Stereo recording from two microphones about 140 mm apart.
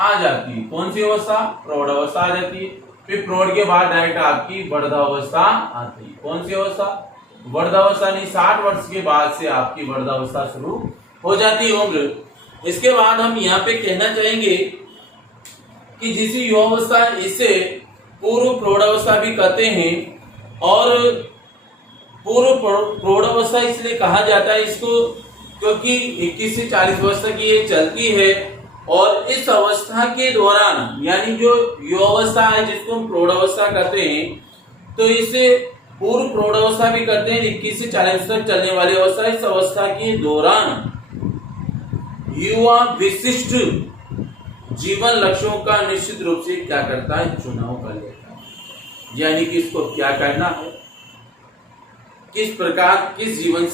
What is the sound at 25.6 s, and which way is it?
A man's voice, 30° right (ahead or behind).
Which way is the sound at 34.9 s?
35° right (ahead or behind).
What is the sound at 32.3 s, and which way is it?
A man's voice, 35° right (ahead or behind).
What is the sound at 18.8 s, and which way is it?
A man's voice, 40° right (ahead or behind).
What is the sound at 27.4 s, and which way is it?
A man's voice, 35° right (ahead or behind).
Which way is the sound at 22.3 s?
40° right (ahead or behind).